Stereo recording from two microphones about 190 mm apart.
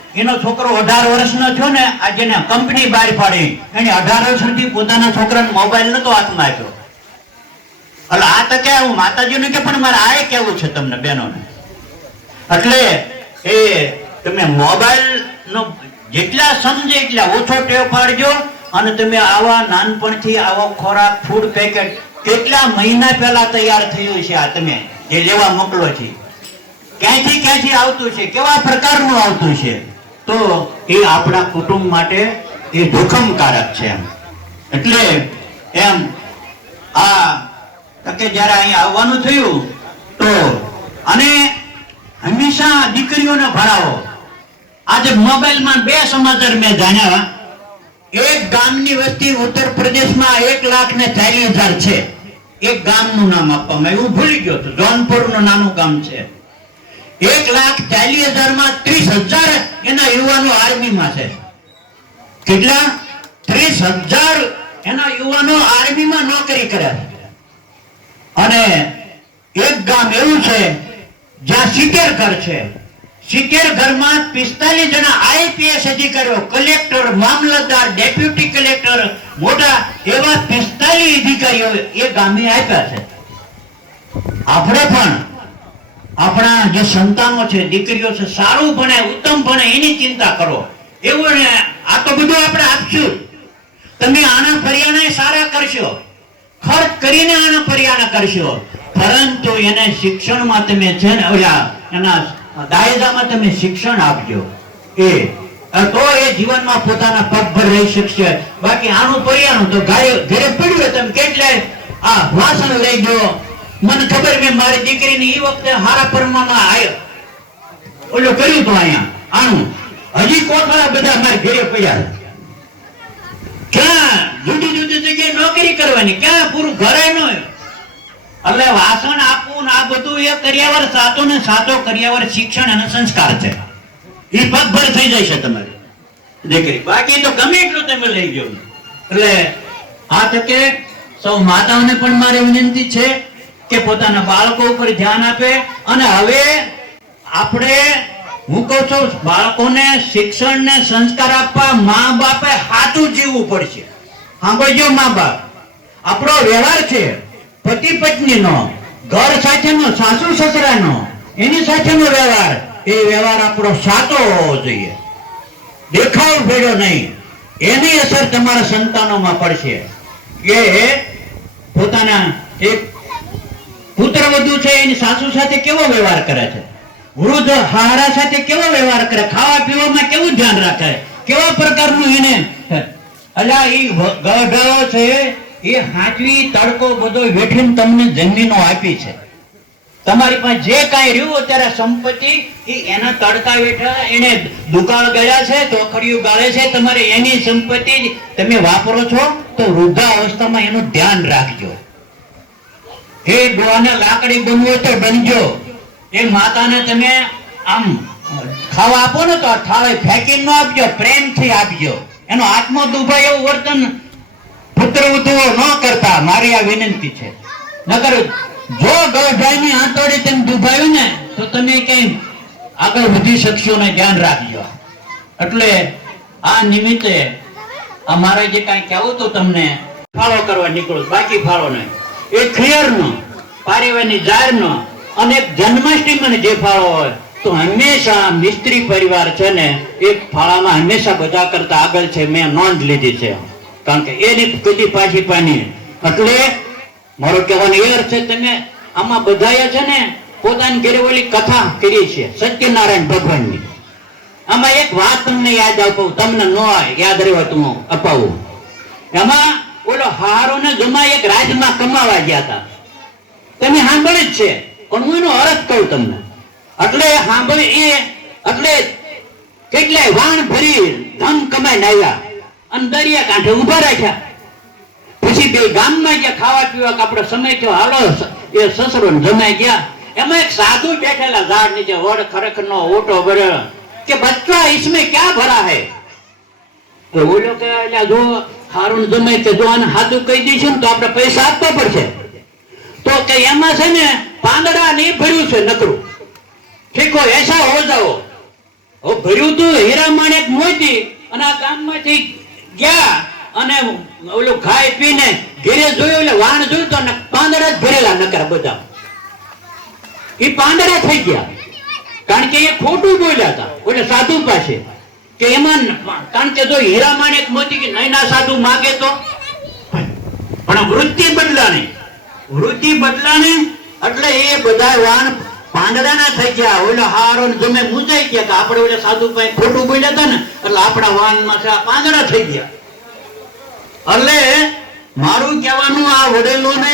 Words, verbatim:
એનો છોકરો અઢાર વર્ષનો થયો ને આજે ને કંપની બહાર પાડી, એને અઢાર વર્ષ સુધી પોતાના છોકરાને મોબાઈલ નતો હાથમાં આપ્યો. એટલે આ તો કે હું માતાજીને કે પણ મારે આ કેવું છે તમને બહેનોને, એટલે એ તમે મોબાઈલ નો જેટલા સમજે એટલા ઓછો ટેવ પાડજો. અને તમે આવા નાનપણથી આવો ખોરાક ફૂડ પેકેટ કેટલા મહિના પહેલા તૈયાર થયું છે, આ તમે જે લેવા મોકલો છે ક્યાંથી ક્યાંથી આવતું છે, કેવા પ્રકારનું આવતું છે, તો એ આપણા કુટુંબ માટે એ જોખમકારક છે. એમ એટલે એમ આ કે જયારે અહીં આવવાનું થયું તો અને હંમેશા દીકરીઓને ભણાવો. આજે મોબાઈલમાં બે સમાચાર મેં જાણ્યા, એક ગામની વસ્તી ઉત્તર પ્રદેશમાં એક લાખ ને ચાલીસ હજાર છે. એક ગામનું નામ આપવામાં આવ્યું, ભૂલી ગયો તો જોનપુર નું નાનું ગામ છે. એક લાખ ચાલીસ હજાર માં ત્રીસ હજાર એના યુવાનો આર્મીમાં છે. કેટલા? ત્રીસ હજાર એના યુવાનો આર્મીમાં નોકરી કરે. અને એક ગામ એવું છે જ્યાં સિત્તેર ઘર છે. સિત્તેર ઘરમાં પિસ્તાલીસ જણા આઈપીએસ અધિકારીઓ, કલેક્ટર, મામલતદાર, ડેપ્યુટી કલેક્ટર, મોટા એવા પિસ્તાલીસ અધિકારીઓ એ ગામે આપ્યા છે. આપણે પણ આપણા જે સંતાનો છે, દીકરીઓ છે, સારું ભણે, ઉત્તમ ભણે એની ચિંતા કરો. એવું ને આ તો બધું આપણે આપશું. તમે આના પરિયાણા સારા કરશો, ખર્ચ કરીને આના પરિયાણા કરશો, પરંતુ એને શિક્ષણમાં તમે છે ને એના દાયરામાં તમે શિક્ષણ આપજો, એ તો એ જીવનમાં પોતાના પગ પર રહી શકશે. બાકી આનું પરિયાણું તો ઘરે પડ્યું. તમે કેટલાય આ વાસણ લઈ ગયો, મને ખબર મેં મારી દીકરીને એ વખતે હારા પરમામાં આવ્યો ઓલો કર્યું તો અહીંયા આનું હજી કોઠાળા બધા મારી ઘરે પડ્યા. ક્યાં જુદી જુદી જગ્યાએ નોકરી કરવાની, ક્યાં પૂરું ઘરે ન હોય. એટલે વાસણ આપવું આ બધું એ કર્યાવર સાચો ને સાચો કર્યાવર શિક્ષણ અને સંસ્કાર છે. એ પગભર થઈ જાય છે તમારી દીકરી. બાકી તો ગમે એટલું તમે લઈ ગયો. એટલે આ તકે સૌ માતાઓને પણ મારી વિનંતી છે કે પોતાના બાળકો ઉપર ધ્યાન આપે. અને હવે આપણે હું કહું છું બાળકોને શિક્ષણ ને સંસ્કાર આપવા મા બાપે સાચું જીવવું પડશે. સાંભળજો મા બાપ, આપણો વ્યવહાર છે પતિ પત્નીનો, ઘર સાથેનો, સાસુ સસરાનો, એની સાથેનો વ્યવહાર, એ વ્યવહાર આપણો સાચો હોવો જોઈએ, દેખાવ ભેડો નહીં. એની અસર તમારા સંતાનોમાં પડશે. એ પોતાના એક પુત્ર વધુ છે એની સાસુ સાથે કેવો વ્યવહાર કરે છે, વૃદ્ધ હારા સાથે કેવો વ્યવહાર કરે, ખાવા પીવામાં કેવું ધ્યાન રાખે, કેવા પ્રકારનું એને અલા એ ગઢાઓ છે એ હાચવી તડકો બધો વેઠીને તમને જમીનો આપી છે. તમારી પાસે જે કાંઈ રહ્યું અત્યારે સંપત્તિ એ એના તડકા વેઠા એને દુકાળ ગયા છે, ચોખડીયું ગાળે છે, તમારે એની સંપત્તિ તમે વાપરો છો તો વૃદ્ધાવસ્થામાં એનું ધ્યાન રાખજો. એ ડોહાને લાકડી બનવો તો બનજો, એ માતાને તમે આમ ખાવા આપો ને તો થાળે ફેંકીને ન આપજો, પ્રેમથી આપજો. એનો આત્મા દુભાય એવું વર્તન પુત્ર વધુઓ ન કરતા, મારી આ વિનંતી છે. નકર જો ગઢાઈની આંતોડી તેમ દુભાયું ને તો તમે કઈ આગળ વધી શકશો ને, ધ્યાન રાખજો. એટલે આ નિમિત્તે અમારે જે કઈ કહેવું તો તમને ફાળો કરવા નીકળો, બાકી ફાળો નહીં. એક ખિયર નો, પારિવારની જાહેર નો અને એક જન્માષ્ટમી જે ફાળો હોય તો હંમેશા મિસ્ત્રી પરિવાર છે ને એક ફાળામાં હંમેશા બધા કરતા આગળ છે. મેં નોંધ લીધી છે, કારણ કે એની કદી પાછી પાની. એટલે મારો કહેવાનો એ અર્થ છે, તમે આમાં બધાએ છે ને પોતાની ઘરે ઓલી કથા કરી છે સત્યનારાયણ ભગવાનની. આમાં એક વાત તમને યાદ આપું, તમને ન યાદ રહ્યો તો હું અપાવું. એમાં ઓલો હારો ને જમા એક રાજમાં કમાવા ગયા હતા. તમે સાંભળી જ છે, પણ હું એનો અર્થ કહું તમને. એટલે સાંભળી એ એટલે કેટલાય વાણ ભરી ધમ કમાઈને આવ્યા અને દરિયા કાંઠે ઉભા રાખ્યા. પછી બે ગામમાં ગયા ખાવા પીવા, આપણે સમય થયો હાલો એ સસરો જમાઈ ગયા. એમાં એક સાધુ બેઠેલા ઝાડ નીચે, વડ ખરેખર નો ઓટો ભર્યો કે બચ્ચા इसमें क्या भरा है. તો ઓલો કે જો હારું જમાઈ કે જો આને હાથું કહી દઈશું તો આપણે પૈસા આપવા પડશે. તો કે એમાં છે ને પાંદડા નહીં ભર્યું છે નકરું. ઠીક હોય એસા હો જાઓ. હવે ભર્યું તું હીરા માણેક મોતી અને આ ગામમાંથી ગયા અને ઓલું ખાઈ પીને ઘેરે જોયું એટલે વાણ જોયું તો પાંદડા જ ભરેલા નકરા બધા. એ પાંદડા થઈ ગયા, કારણ કે એ ખોટું બોલ્યા હતા એટલે સાધુ પાસે કે એમાં, કારણ કે જો હીરા માણેક મોતી કે નહીં ના સાધુ માગે તો, પણ વૃત્તિ બદલાણી વૃત્તિ બદલાણી એટલે એ બધા વાણ પાંદડા ના થઈ ગયા. ઓલો હારો જમે મૂંઝાઈ ગયા કે આપણે ઓલા સાધુ પાસે ખોટું બોલ્યા હતા ને એટલે આપણા વાનમાં પાંદડા થઈ ગયા. એટલે મારું કહેવાનું આ વડેલો ને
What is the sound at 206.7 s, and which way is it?
A man's voice, 45° right (ahead or behind).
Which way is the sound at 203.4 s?
60° right (ahead or behind).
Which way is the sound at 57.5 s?
55° right (ahead or behind).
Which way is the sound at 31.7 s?
15° left (ahead or behind).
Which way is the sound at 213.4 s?
5° left (ahead or behind).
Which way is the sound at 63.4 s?
50° right (ahead or behind).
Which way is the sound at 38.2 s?
15° left (ahead or behind).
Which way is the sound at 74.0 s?
45° right (ahead or behind).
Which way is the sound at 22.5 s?
15° left (ahead or behind).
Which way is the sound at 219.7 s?
20° left (ahead or behind).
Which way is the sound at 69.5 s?
45° right (ahead or behind).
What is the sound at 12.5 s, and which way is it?
A man's voice, 5° left (ahead or behind).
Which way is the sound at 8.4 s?
5° left (ahead or behind).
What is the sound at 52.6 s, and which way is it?
A man's voice, 60° right (ahead or behind).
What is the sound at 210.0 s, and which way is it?
A man's voice, 10° right (ahead or behind).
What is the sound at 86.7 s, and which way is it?
A man's voice, 45° right (ahead or behind).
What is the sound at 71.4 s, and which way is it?
A man's voice, 45° right (ahead or behind).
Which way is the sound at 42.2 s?
15° left (ahead or behind).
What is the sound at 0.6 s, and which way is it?
Speech, 10° left (ahead or behind).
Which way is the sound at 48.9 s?
60° right (ahead or behind).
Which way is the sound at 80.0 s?
45° right (ahead or behind).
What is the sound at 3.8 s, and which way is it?
Speech, 15° left (ahead or behind).